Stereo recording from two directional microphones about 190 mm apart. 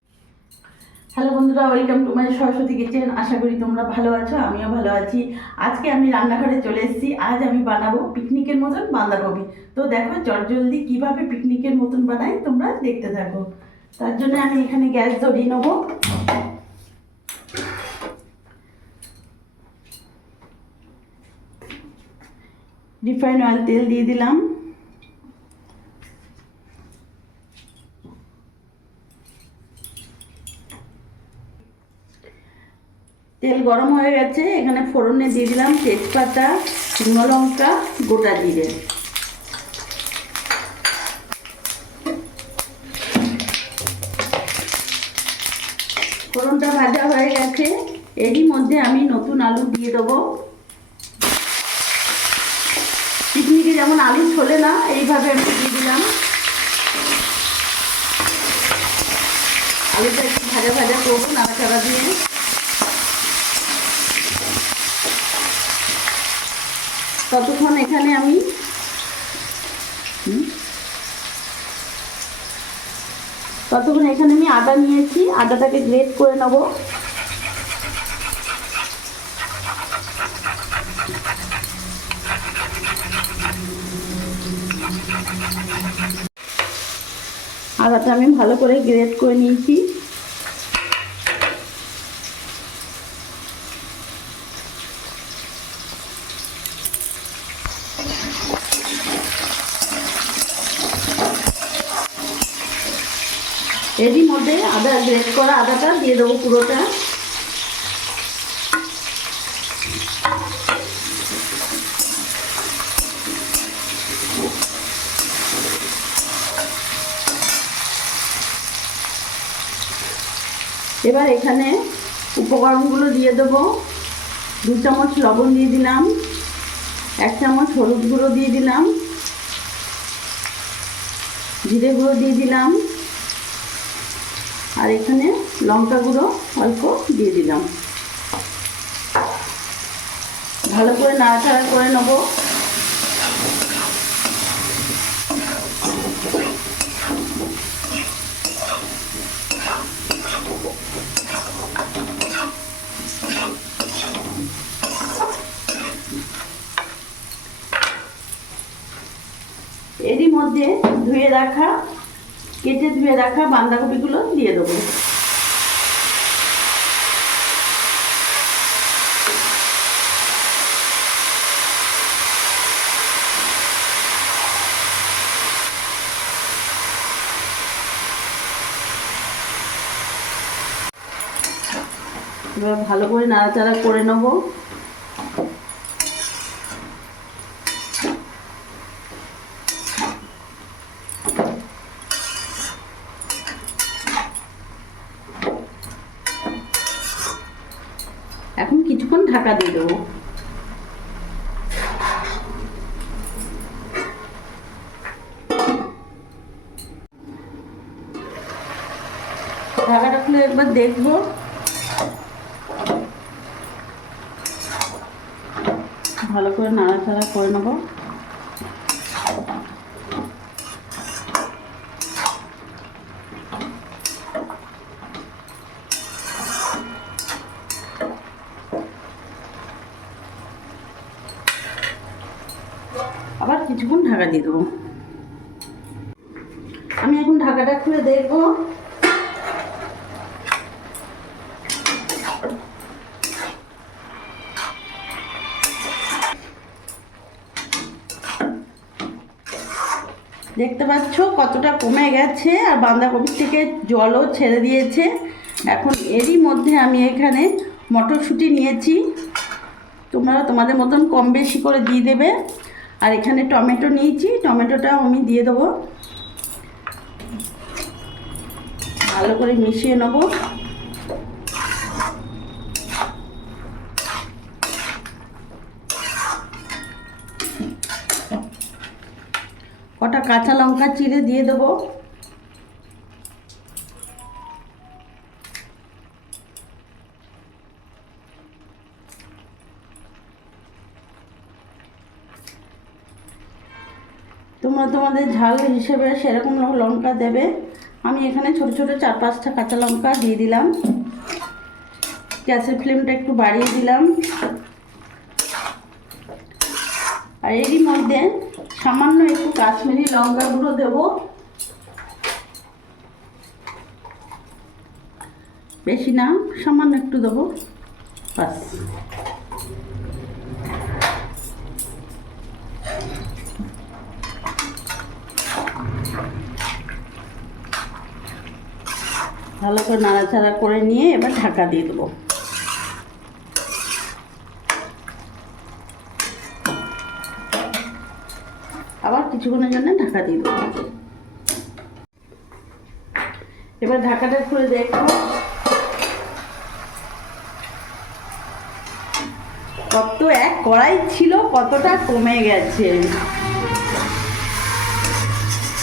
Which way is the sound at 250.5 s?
45° left (ahead or behind).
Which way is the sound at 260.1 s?
50° left (ahead or behind).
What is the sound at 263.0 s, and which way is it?
A woman's voice, 50° left (ahead or behind).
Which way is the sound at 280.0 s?
50° left (ahead or behind).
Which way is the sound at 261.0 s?
45° left (ahead or behind).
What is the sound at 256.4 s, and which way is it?
A woman's voice, 55° left (ahead or behind).